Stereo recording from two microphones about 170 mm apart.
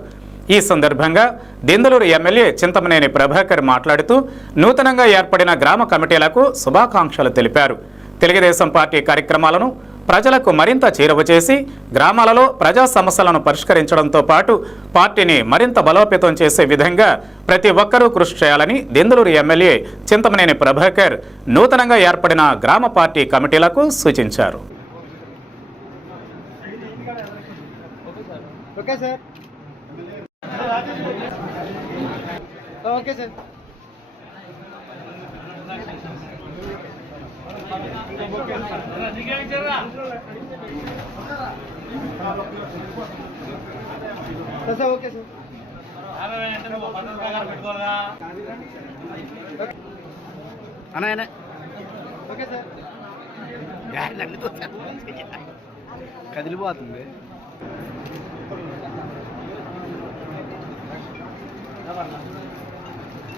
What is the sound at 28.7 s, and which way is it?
Speech, 40° left (ahead or behind).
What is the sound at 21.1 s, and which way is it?
A man's voice, centre (ahead or behind).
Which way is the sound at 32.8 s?
35° left (ahead or behind).